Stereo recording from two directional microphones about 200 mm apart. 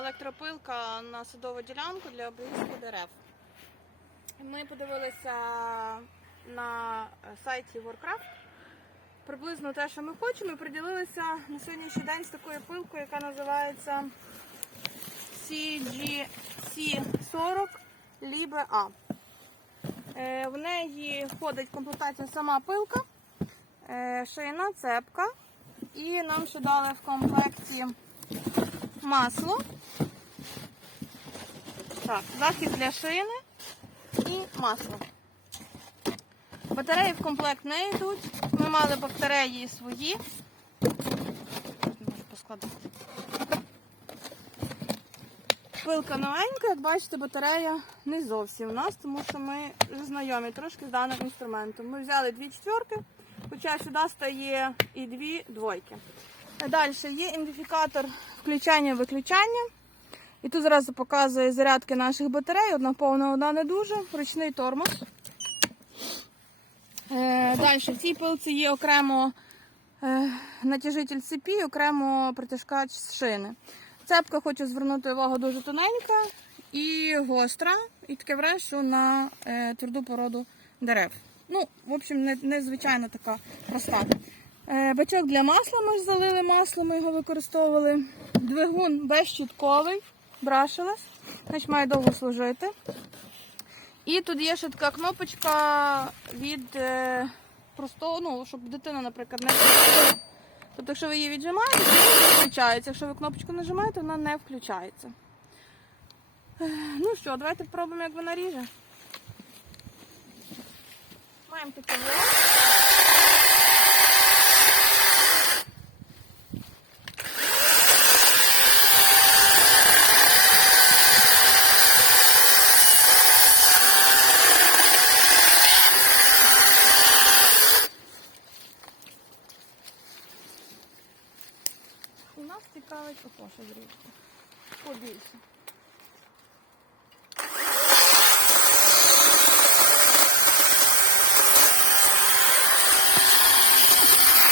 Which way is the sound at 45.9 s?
10° right (ahead or behind).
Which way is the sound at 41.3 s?
Centre (ahead or behind).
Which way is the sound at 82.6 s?
50° right (ahead or behind).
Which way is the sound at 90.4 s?
10° right (ahead or behind).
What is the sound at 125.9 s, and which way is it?
Vacuum cleaner, 10° left (ahead or behind).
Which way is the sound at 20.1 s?
5° right (ahead or behind).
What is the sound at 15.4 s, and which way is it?
Speech, centre (ahead or behind).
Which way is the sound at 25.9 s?
20° right (ahead or behind).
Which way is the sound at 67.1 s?
30° right (ahead or behind).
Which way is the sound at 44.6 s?
10° left (ahead or behind).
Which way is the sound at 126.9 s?
5° left (ahead or behind).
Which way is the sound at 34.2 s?
15° left (ahead or behind).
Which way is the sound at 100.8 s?
10° right (ahead or behind).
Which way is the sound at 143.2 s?
25° left (ahead or behind).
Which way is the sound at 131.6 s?
10° left (ahead or behind).